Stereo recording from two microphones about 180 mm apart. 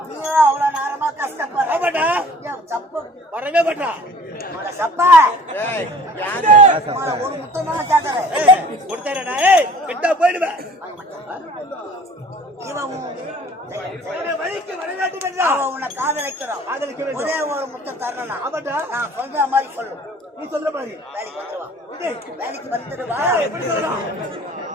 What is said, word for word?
அவ்வளவு நேரமா கஷ்டப்படுறேன் வரவே மாட்டா சப்பா ஒரு முத்தம் தான் கேட்கறேன் கொடுத்தா கிட்ட போயிடுவேன் இவன் உன்னை காதலிக்கிறோம் ஒரே ஒரு முத்தம் தரணும் நான் சொல்ற மாதிரி சொல்லு நீ சொல்ற மாதிரி வேலைக்கு வந்துருவா வேலைக்கு வந்துடுவா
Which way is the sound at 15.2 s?
15° right (ahead or behind).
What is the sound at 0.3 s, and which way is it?
Chatter, 15° right (ahead or behind).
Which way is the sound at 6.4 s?
40° right (ahead or behind).